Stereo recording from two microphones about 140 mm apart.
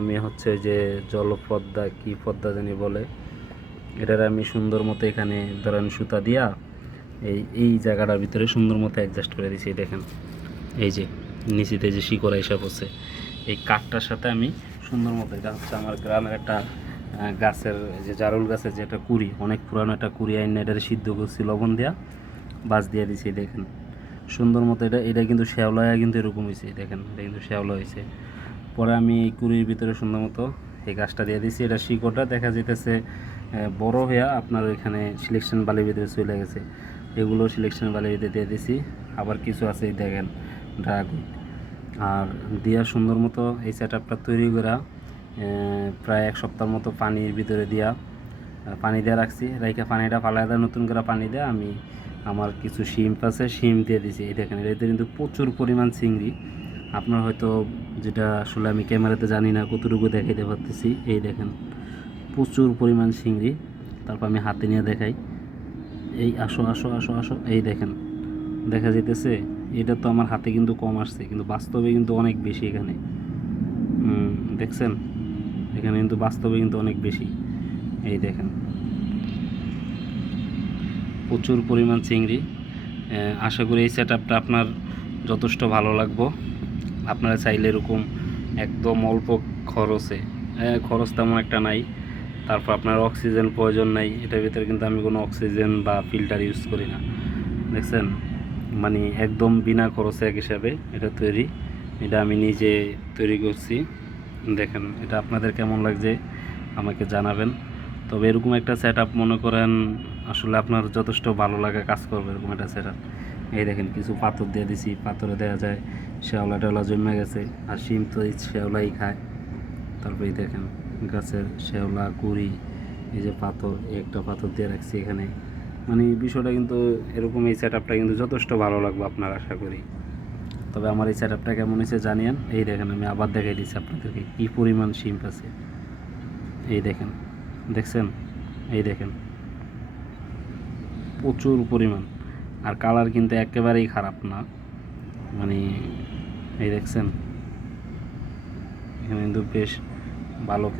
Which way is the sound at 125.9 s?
15° left (ahead or behind).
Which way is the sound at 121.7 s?
10° left (ahead or behind).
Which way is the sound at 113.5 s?
5° left (ahead or behind).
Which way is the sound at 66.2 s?
5° left (ahead or behind).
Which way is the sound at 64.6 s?
10° left (ahead or behind).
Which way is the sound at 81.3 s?
10° left (ahead or behind).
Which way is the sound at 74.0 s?
5° left (ahead or behind).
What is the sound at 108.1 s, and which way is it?
A man's voice, 10° left (ahead or behind).